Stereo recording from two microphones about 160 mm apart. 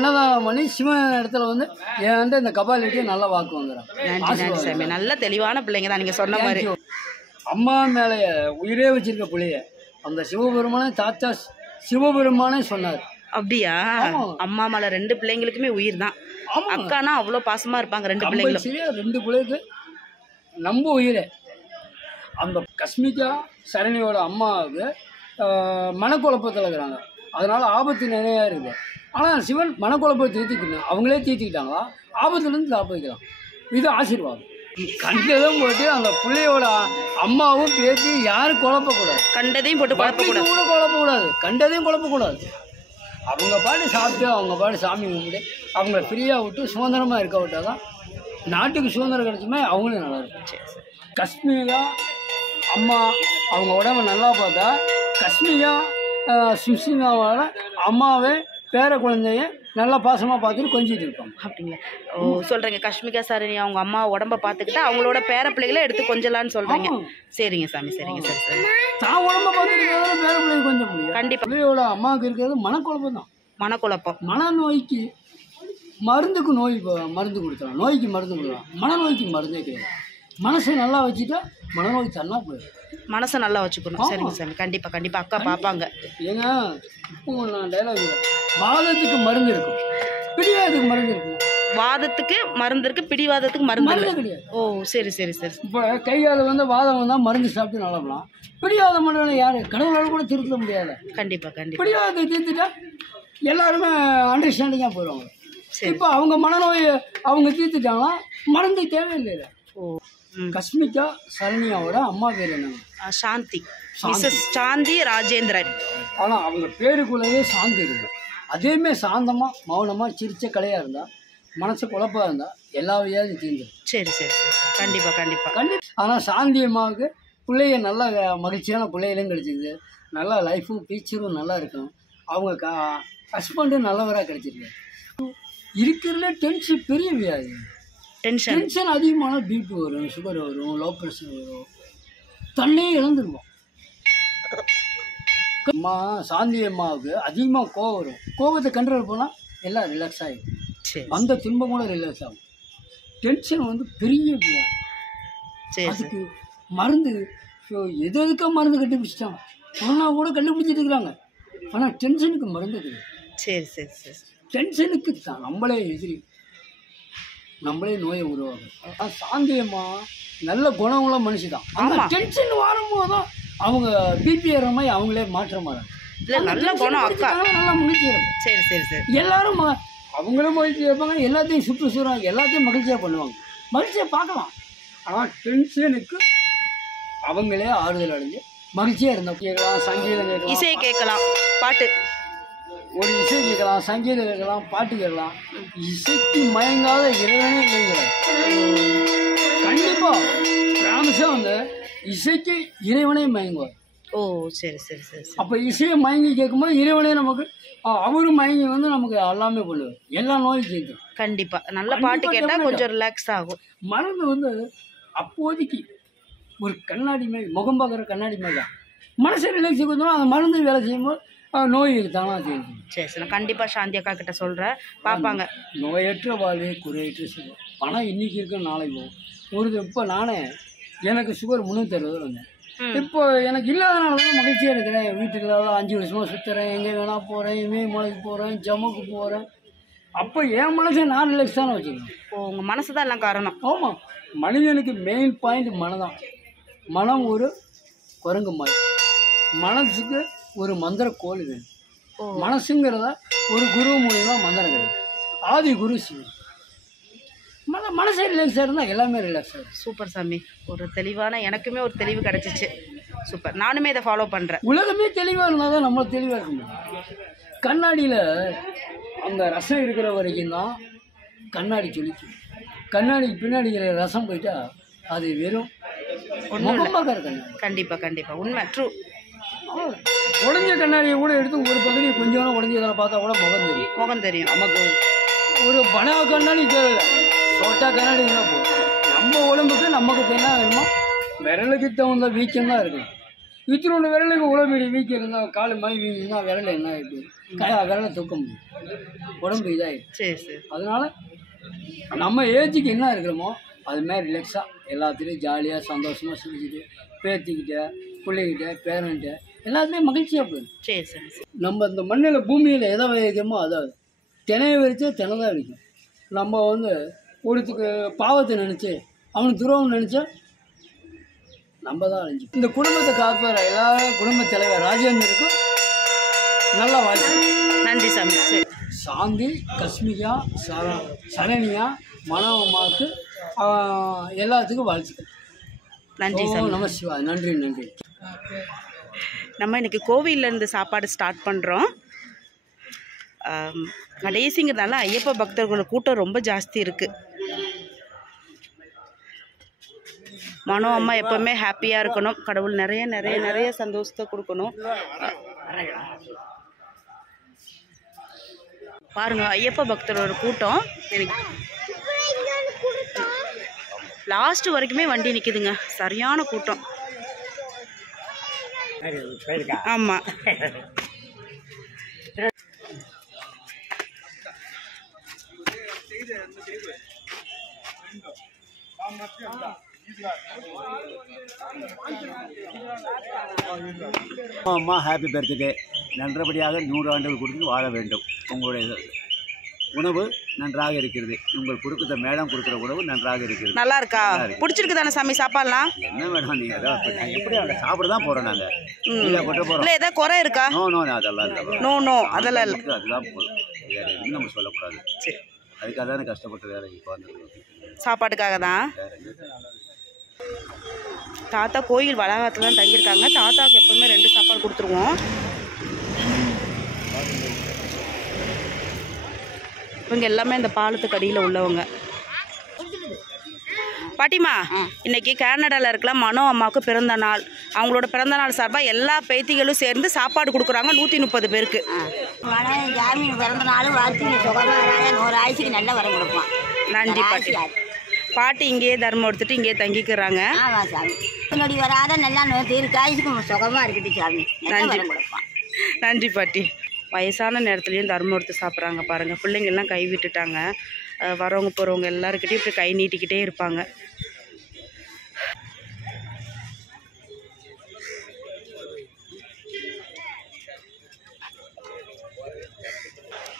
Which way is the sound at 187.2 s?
35° left (ahead or behind).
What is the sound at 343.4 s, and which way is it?
Speech, 5° right (ahead or behind).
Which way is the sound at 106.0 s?
40° left (ahead or behind).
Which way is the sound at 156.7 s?
35° left (ahead or behind).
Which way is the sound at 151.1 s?
30° left (ahead or behind).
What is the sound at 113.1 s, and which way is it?
Speech, 10° left (ahead or behind).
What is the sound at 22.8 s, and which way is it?
Speech, 35° left (ahead or behind).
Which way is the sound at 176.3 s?
5° left (ahead or behind).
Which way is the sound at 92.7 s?
10° left (ahead or behind).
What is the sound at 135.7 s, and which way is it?
Speech, 30° left (ahead or behind).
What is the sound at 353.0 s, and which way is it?
Speech, 20° left (ahead or behind).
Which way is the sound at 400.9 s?
25° left (ahead or behind).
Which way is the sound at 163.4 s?
10° left (ahead or behind).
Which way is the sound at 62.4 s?
10° left (ahead or behind).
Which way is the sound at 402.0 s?
10° left (ahead or behind).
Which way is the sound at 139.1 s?
25° left (ahead or behind).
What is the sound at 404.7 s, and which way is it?
Speech, 5° left (ahead or behind).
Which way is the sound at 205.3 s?
40° left (ahead or behind).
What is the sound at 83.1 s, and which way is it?
Speech, 10° left (ahead or behind).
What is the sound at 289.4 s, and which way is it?
Speech, 15° left (ahead or behind).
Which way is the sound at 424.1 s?
10° left (ahead or behind).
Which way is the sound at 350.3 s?
5° left (ahead or behind).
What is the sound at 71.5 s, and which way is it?
Speech, 35° left (ahead or behind).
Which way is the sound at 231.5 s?
25° left (ahead or behind).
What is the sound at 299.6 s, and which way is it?
Speech, 40° left (ahead or behind).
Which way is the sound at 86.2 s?
35° left (ahead or behind).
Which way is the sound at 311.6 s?
30° left (ahead or behind).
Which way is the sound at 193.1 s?
25° left (ahead or behind).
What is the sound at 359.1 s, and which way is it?
Speech, 5° left (ahead or behind).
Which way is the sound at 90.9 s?
15° left (ahead or behind).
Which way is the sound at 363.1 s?
15° right (ahead or behind).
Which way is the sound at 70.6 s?
40° left (ahead or behind).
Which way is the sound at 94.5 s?
15° left (ahead or behind).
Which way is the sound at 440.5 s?
40° left (ahead or behind).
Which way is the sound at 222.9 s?
20° left (ahead or behind).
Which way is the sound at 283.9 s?
15° left (ahead or behind).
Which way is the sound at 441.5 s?
30° left (ahead or behind).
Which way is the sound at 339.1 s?
5° right (ahead or behind).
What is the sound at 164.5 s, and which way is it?
Speech, 40° left (ahead or behind).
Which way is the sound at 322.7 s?
5° left (ahead or behind).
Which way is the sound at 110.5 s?
35° left (ahead or behind).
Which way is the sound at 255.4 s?
40° left (ahead or behind).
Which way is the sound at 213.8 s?
40° left (ahead or behind).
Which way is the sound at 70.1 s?
30° left (ahead or behind).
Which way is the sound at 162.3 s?
35° left (ahead or behind).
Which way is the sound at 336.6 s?
30° left (ahead or behind).